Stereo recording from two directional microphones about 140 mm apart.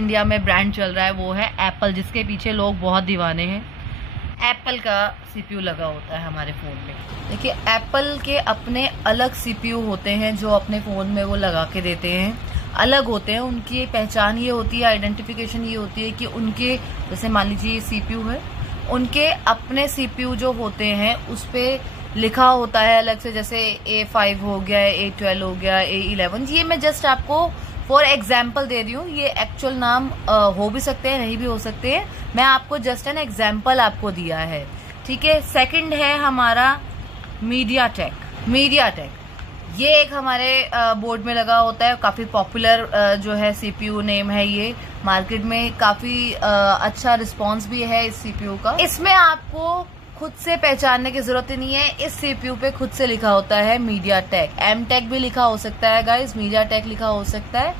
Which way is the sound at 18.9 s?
10° right (ahead or behind).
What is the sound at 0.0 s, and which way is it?
A woman's voice, 5° left (ahead or behind).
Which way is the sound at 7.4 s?
20° right (ahead or behind).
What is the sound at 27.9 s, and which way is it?
A woman's voice, 15° right (ahead or behind).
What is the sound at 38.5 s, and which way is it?
A woman's voice, 10° right (ahead or behind).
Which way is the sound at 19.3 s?
15° right (ahead or behind).